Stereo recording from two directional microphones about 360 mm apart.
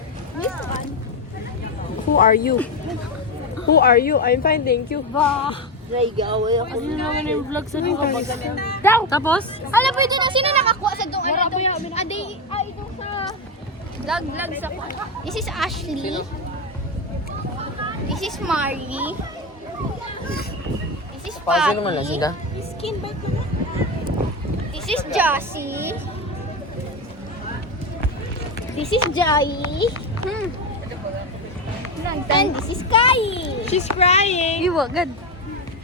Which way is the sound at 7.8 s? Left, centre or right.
Left.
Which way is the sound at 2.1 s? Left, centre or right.
Left.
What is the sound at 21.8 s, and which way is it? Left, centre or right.
A child's voice, centre.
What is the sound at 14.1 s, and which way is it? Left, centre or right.
Speech, centre.